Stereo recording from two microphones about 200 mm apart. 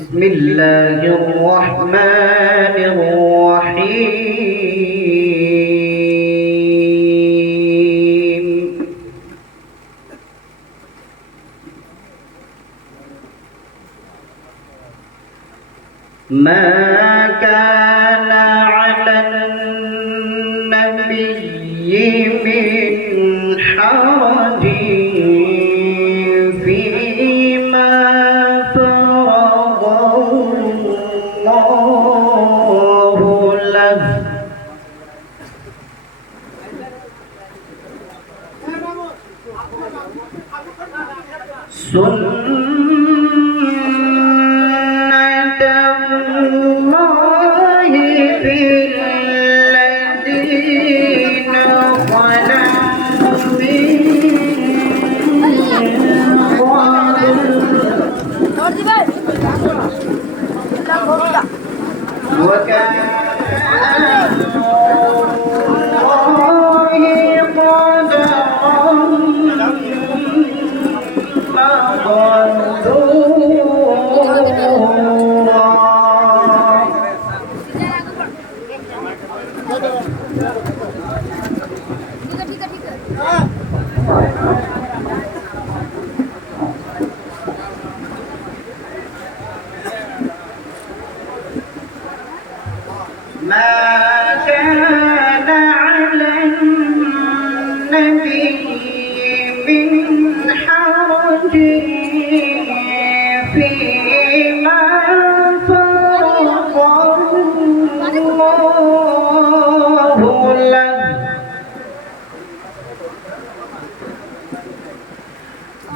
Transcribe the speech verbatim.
بسم الله الرحمن الرحيم ما كان على النبي من حرج فيما فرض الله له سنة الله في الذين خلقوا من وكان ما كان على النبي من حرج فيما فرض الله له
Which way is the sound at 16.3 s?
50° right (ahead or behind).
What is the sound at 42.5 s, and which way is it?
Music, 50° right (ahead or behind).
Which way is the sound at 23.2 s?
45° right (ahead or behind).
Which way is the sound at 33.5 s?
45° right (ahead or behind).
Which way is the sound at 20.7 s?
50° right (ahead or behind).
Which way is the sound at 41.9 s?
50° right (ahead or behind).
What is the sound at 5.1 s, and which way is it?
Mantra, 45° right (ahead or behind).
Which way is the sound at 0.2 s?
50° right (ahead or behind).